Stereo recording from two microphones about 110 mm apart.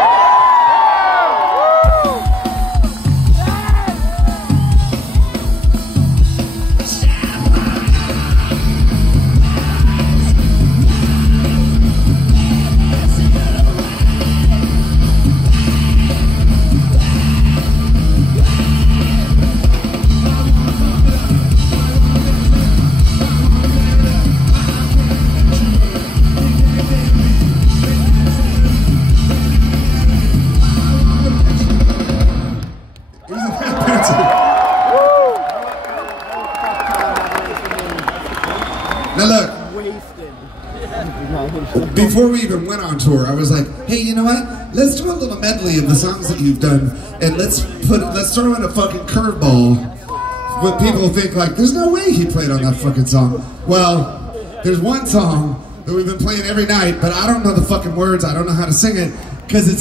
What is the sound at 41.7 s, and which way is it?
A man's voice, 55° right (ahead or behind).